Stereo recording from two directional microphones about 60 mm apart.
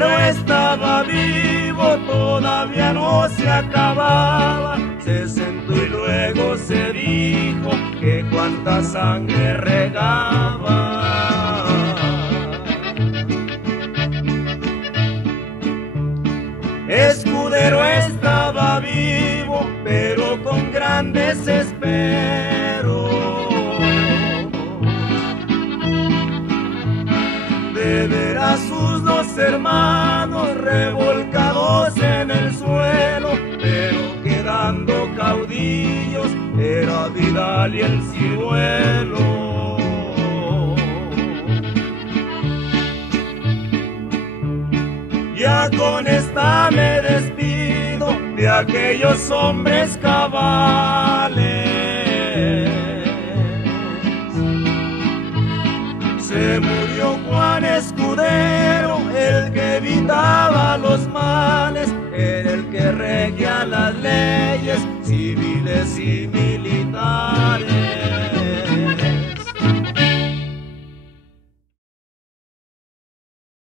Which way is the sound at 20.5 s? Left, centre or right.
Left.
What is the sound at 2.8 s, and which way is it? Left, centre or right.
Music, left.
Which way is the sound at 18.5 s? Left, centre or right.
Left.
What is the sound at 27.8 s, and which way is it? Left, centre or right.
Music, left.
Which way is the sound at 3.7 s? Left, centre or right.
Left.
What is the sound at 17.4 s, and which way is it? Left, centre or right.
Music, left.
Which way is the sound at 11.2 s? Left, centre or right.
Left.